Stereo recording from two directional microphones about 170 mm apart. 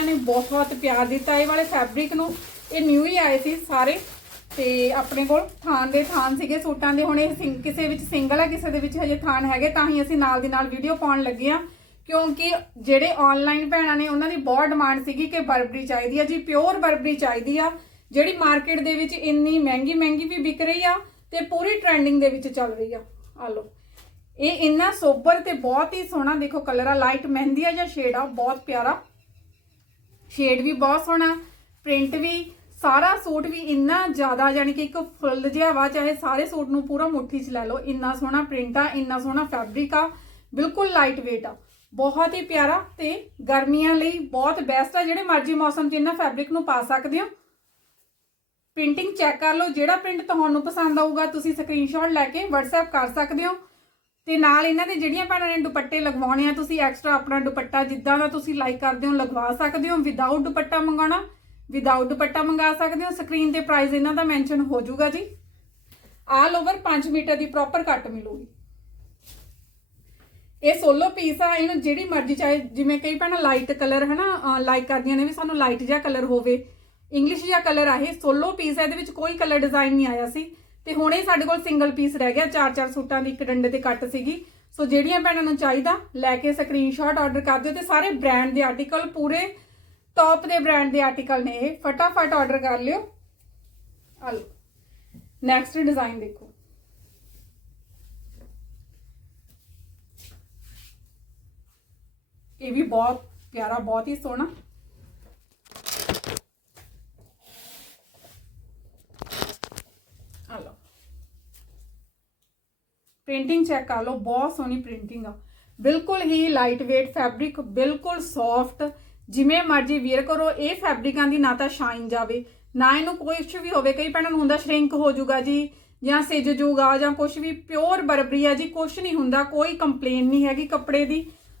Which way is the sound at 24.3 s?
25° left (ahead or behind).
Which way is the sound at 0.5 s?
30° left (ahead or behind).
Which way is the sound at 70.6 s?
30° left (ahead or behind).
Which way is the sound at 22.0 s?
25° left (ahead or behind).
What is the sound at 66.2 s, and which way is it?
A woman's voice, 30° left (ahead or behind).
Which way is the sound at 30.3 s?
20° left (ahead or behind).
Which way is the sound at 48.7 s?
20° left (ahead or behind).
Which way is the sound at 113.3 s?
10° left (ahead or behind).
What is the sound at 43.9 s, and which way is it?
Speech, 20° left (ahead or behind).